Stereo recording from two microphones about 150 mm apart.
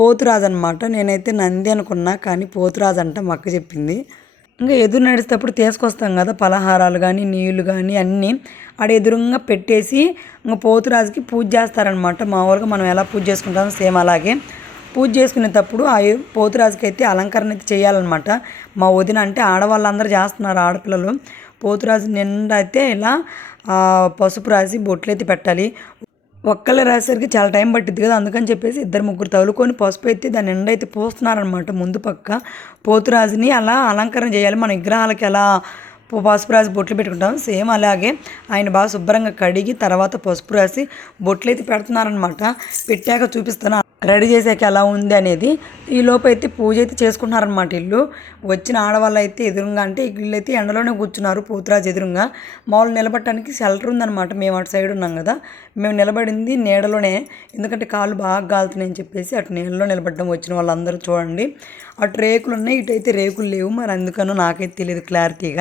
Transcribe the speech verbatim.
పోతురాజు అనమాట. నేనైతే నంది అనుకున్నా, కానీ పోతురాజు అంట మా అక్క చెప్పింది. ఇంకా ఎదురు నడిచేటప్పుడు తీసుకొస్తాం కదా పలహారాలు కానీ నీళ్ళు కానీ అన్నీ ఆడ ఎదురుగా పెట్టేసి ఇంకా పోతురాజుకి పూజ చేస్తారనమాట. మామూలుగా మనం ఎలా పూజ చేసుకుంటామో సేమ్ అలాగే పూజ చేసుకునేటప్పుడు ఆ పోతురాజుకి అయితే అలంకరణ అయితే చేయాలన్నమాట. మా వదిన అంటే ఆడవాళ్ళందరూ చేస్తున్నారు, ఆడపిల్లలు. పోతురాజు నిండా అయితే ఇలా పసుపు రాసి బొట్లు అయితే పెట్టాలి. ఒక్కళ్ళే రాసేసరికి చాలా టైం పట్టిద్ది కదా, అందుకని చెప్పేసి ఇద్దరు ముగ్గురు తగులుకొని పసుపు అయితే దాని నిండా అయితే పోస్తున్నారనమాట. ముందు పక్క పోతురాజుని అలా అలంకరణ చేయాలి. మన విగ్రహాలకి ఎలా పసుపు రాసి బొట్లు పెట్టుకుంటాం సేమ్ అలాగే ఆయన బాగా శుభ్రంగా కడిగి తర్వాత పసుపు రాసి బొట్లు అయితే పెడుతున్నారనమాట. పెట్టాక చూపిస్తాను రెడీ చేసాక ఎలా ఉంది అనేది. ఈ లోపు అయితే పూజ అయితే చేసుకుంటున్నారనమాట. ఇల్లు వచ్చిన ఆడవాళ్ళు అయితే ఎదురుగా అంటే వీళ్ళు అయితే ఎండలోనే కూర్చున్నారు పోతురాజు ఎదురుగా. మామూలు నిలబడటానికి షెల్టర్ ఉందన్నమాట. మేము అటు సైడ్ ఉన్నాం కదా, మేము నిలబడింది నీడలోనే, ఎందుకంటే కాళ్ళు బాగా గాలుతున్నాయని చెప్పేసి అటు నీళ్ళలో నిలబడ్డం. వచ్చిన వాళ్ళందరూ చూడండి అటు రేకులు ఉన్నాయి, ఇటు అయితే రేకులు లేవు. మరి అందుకనో నాకైతే తెలియదు క్లారిటీగా.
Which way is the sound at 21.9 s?
10° left (ahead or behind).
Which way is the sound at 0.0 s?
15° left (ahead or behind).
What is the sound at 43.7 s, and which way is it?
Speech, 25° left (ahead or behind).